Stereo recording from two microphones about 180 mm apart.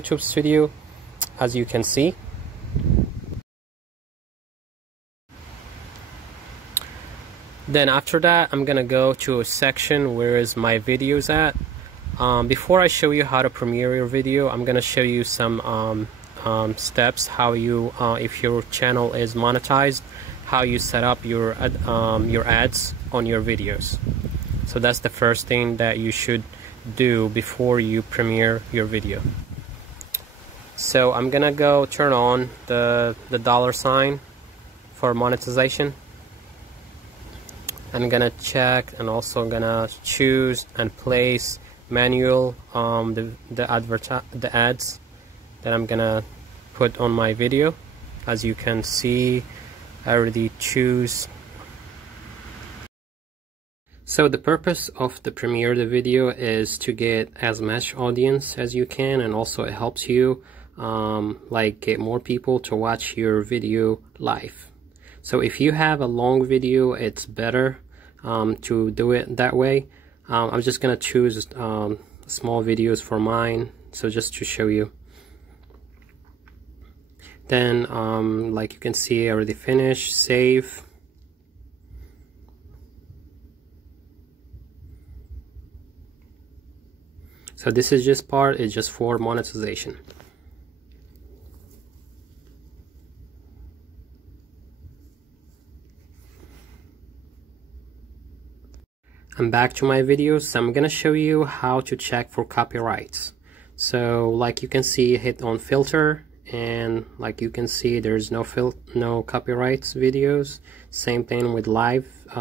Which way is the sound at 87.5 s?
10° right (ahead or behind).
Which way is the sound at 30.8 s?
15° right (ahead or behind).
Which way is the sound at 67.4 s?
10° right (ahead or behind).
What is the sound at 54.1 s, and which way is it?
Speech, 10° right (ahead or behind).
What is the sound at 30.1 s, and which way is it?
Vehicle, 15° right (ahead or behind).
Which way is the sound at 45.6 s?
20° right (ahead or behind).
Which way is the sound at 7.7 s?
20° right (ahead or behind).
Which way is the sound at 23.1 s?
15° right (ahead or behind).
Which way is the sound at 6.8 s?
15° right (ahead or behind).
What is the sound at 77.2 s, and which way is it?
Speech, 10° right (ahead or behind).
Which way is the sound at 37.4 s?
15° right (ahead or behind).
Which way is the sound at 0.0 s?
10° right (ahead or behind).